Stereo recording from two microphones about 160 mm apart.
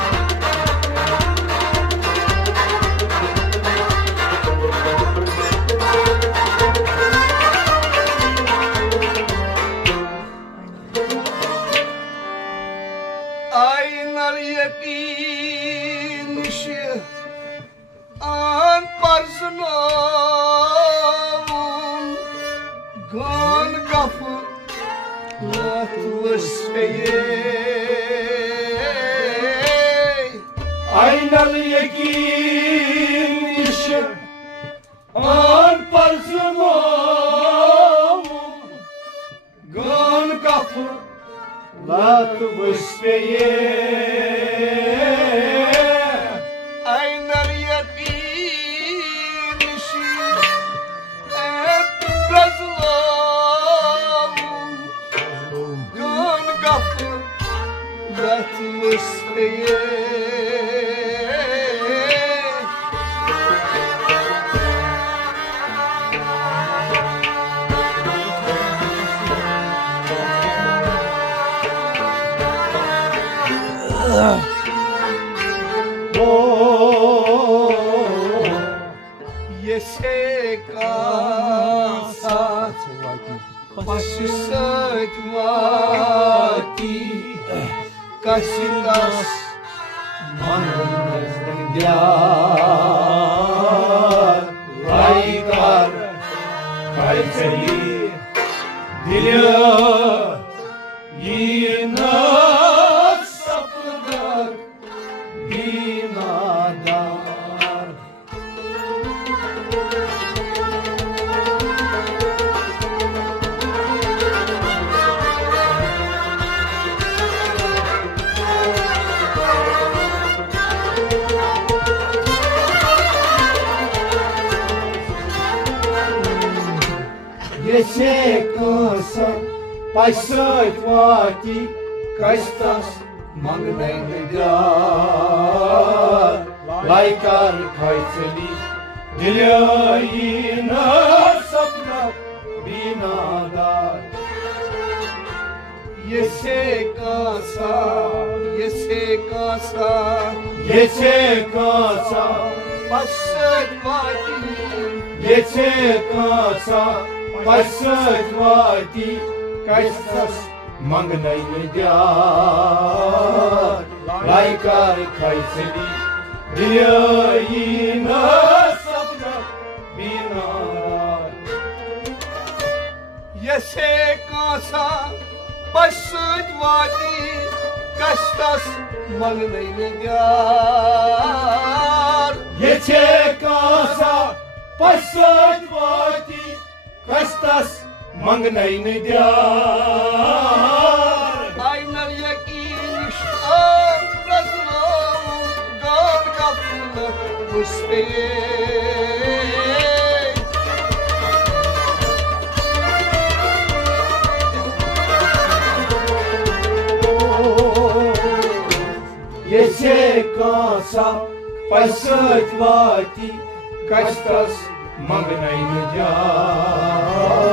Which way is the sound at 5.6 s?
30° left (ahead or behind).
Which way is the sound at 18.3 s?
5° left (ahead or behind).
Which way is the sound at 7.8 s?
30° left (ahead or behind).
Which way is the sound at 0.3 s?
30° left (ahead or behind).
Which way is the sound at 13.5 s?
Centre (ahead or behind).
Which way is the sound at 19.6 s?
Centre (ahead or behind).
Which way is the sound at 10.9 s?
30° left (ahead or behind).